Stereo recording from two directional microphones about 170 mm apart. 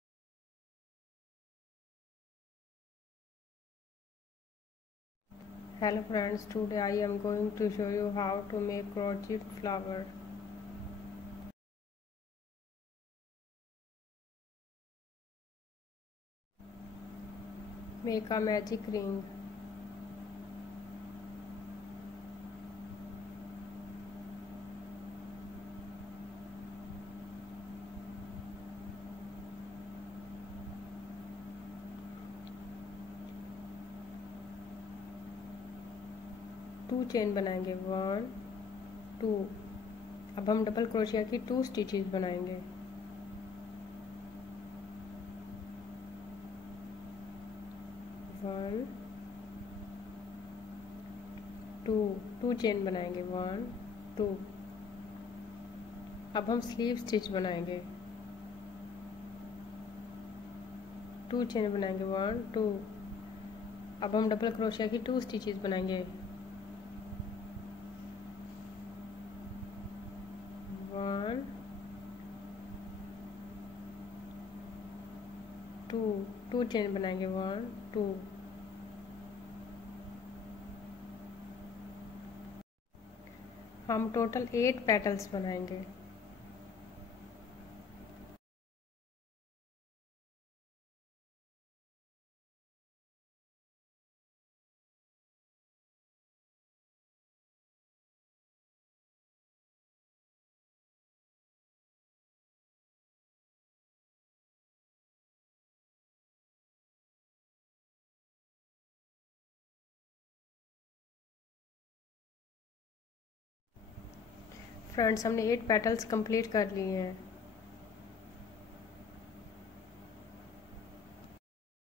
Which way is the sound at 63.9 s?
25° left (ahead or behind).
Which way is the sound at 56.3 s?
25° left (ahead or behind).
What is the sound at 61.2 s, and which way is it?
Speech, 25° left (ahead or behind).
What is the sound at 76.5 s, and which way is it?
Speech, 25° left (ahead or behind).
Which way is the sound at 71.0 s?
30° left (ahead or behind).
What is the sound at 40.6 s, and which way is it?
A woman's voice, 25° left (ahead or behind).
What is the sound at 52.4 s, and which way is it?
A woman's voice, 25° left (ahead or behind).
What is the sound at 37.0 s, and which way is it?
A woman's voice, 25° left (ahead or behind).